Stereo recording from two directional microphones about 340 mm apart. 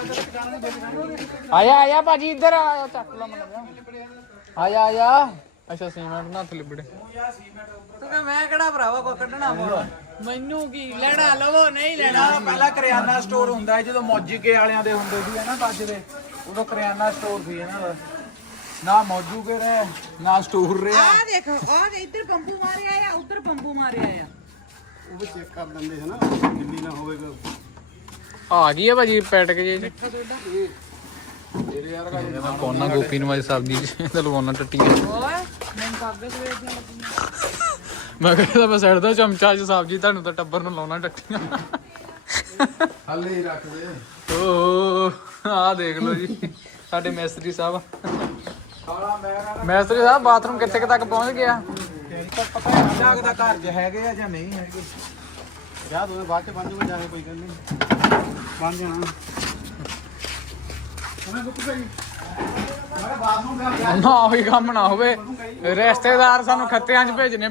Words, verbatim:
ਆਇਆ ਆਇਆ ਭਾਜੀ ਇੱਧਰ ਆ ਚੱਕ ਲਾ ਮੰਨ ਆਇਆ ਆਇਆ ਅੱਛਾ ਸੀਮੈਂਟ ਨਾਲ ਲਿਬੜੇ ਤੂੰ ਕਹ ਮੈਂ ਕਿਹੜਾ ਭਰਾਵਾ ਕੋ ਕੱਢਣਾ ਮੋੜ ਮੈਨੂੰ ਕੀ ਲੈਣਾ ਲਵੋ ਨਹੀਂ ਲੈਣਾ ਪਹਿਲਾਂ ਕਰਿਆਨਾ ਸਟੋਰ ਹੁੰਦਾ ਹੈ ਜਦੋਂ ਮੌਜੂਕੇ ਵਾਲਿਆਂ ਦੇ ਹੁੰਦੇ ਸੀ ਨਾ ਕੱਜ ਦੇ ਉਦੋਂ ਕਰਿਆਨਾ ਸਟੋਰ ਸੀ ਇਹਨਾਂ ਦਾ ਨਾ ਮੌਜੂਕੇ ਰਹੇ ਨਾ ਸਟੋਰ ਰਿਹਾ ਆ ਦੇਖੋ ਆ ਇੱਧਰ ਪੰਪੂ ਮਾਰਿਆ ਆ ਉੱਧਰ ਪੰਪੂ ਮਾਰਿਆ ਆ ਉਹ ਵੀ ਚੈੱਕ ਕਰ ਦਿੰਦੇ ਹੈ ਨਾ ਦਿੱਲੀ ਨਾ ਹੋਵੇਗਾ ਆ ਗਈ ਹੈ ਭਾਜੀ ਪੈਟਕ ਜੇ ਤੇਰੇ ਯਾਰ ਕਾ ਕੋਨਾ ਗੋਪੀ ਨੂੰ ਅੱਜ ਸਬਜ਼ੀ ਤੇ ਲਵਾਉਣਾ ਟੱਟੀਆਂ ਓਏ ਮੈਂ ਕਾਗਜ਼ ਸਵੇਰ ਦੀਆਂ ਲੱਗੀਆਂ ਮੈਂ ਕਹਿੰਦਾ ਮੈਂ ਸਾਈਡ ਦਾ ਚਮਚਾ ਚ ਸਬਜ਼ੀ ਤੁਹਾਨੂੰ ਤਾਂ ਟੱਬਰ ਨੂੰ ਲਾਉਣਾ ਟੱਟੀਆਂ ਹੱਲੇ ਹੀ ਰੱਖ ਦੇ ਓ ਆ ਦੇਖ ਲਓ ਜੀ ਸਾਡੇ ਮੈਸਤਰੀ ਸਾਹਿਬ ਮੈਸਤਰੀ ਸਾਹਿਬ ਬਾਥਰੂਮ ਕਿੱਥੇ ਤੱਕ ਪਹੁੰਚ ਗਿਆ ਪਤਾ ਨਹੀਂ ਲੱਗਦਾ ਘਰ 'ਚ ਹੈਗੇ ਆ ਜਾਂ ਨਹੀਂ ਹੈਗੇ ਯਾਰ ਦੋਵੇਂ ਬਾਅਦ 'ਚ ਬੰਦ ਹੋ ਜਾਵੇ ਕੋਈ ਗੱਲ ਨਹੀਂ ਬੰਦ ਜਾਣਾ ਉਹਨੇ ਬੁੱਕ ਕਰੀ ਮੈਂ ਬਾਥਰੂਮ ਨਾ ਹੋਈ ਕੰਮ ਨਾ ਹੋਵੇ ਰਿਸ਼ਤੇਦਾਰ ਸਾਨੂੰ ਖੱਤਿਆਂ 'ਚ ਭੇਜਣੇ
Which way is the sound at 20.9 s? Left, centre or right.
Right.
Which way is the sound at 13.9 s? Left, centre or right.
Left.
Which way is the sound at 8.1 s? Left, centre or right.
Centre.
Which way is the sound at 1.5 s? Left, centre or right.
Centre.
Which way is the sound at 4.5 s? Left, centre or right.
Centre.